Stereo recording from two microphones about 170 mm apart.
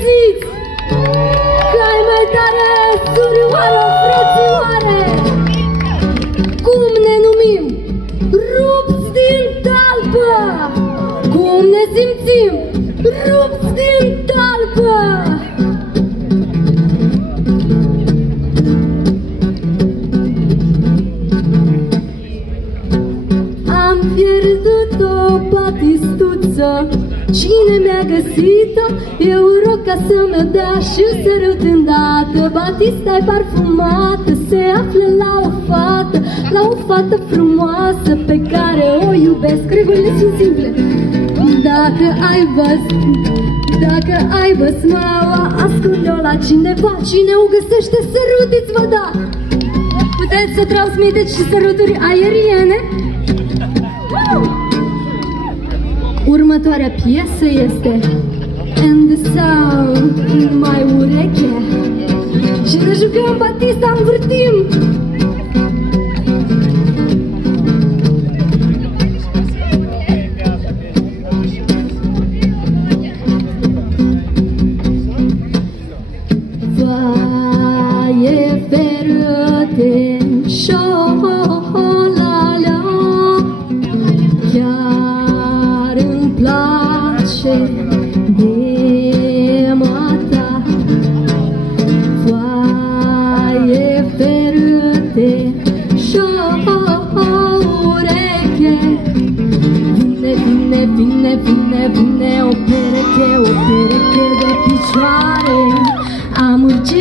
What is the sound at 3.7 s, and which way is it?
Run, 10° left (ahead or behind).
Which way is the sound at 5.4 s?
45° left (ahead or behind).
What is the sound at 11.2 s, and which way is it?
Music, 25° left (ahead or behind).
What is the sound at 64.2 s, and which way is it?
Music, 20° left (ahead or behind).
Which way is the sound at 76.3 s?
20° left (ahead or behind).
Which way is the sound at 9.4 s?
25° left (ahead or behind).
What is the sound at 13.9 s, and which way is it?
Music, 25° left (ahead or behind).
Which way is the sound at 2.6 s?
55° left (ahead or behind).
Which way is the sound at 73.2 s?
20° left (ahead or behind).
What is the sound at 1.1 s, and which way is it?
Music, 65° right (ahead or behind).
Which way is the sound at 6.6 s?
25° left (ahead or behind).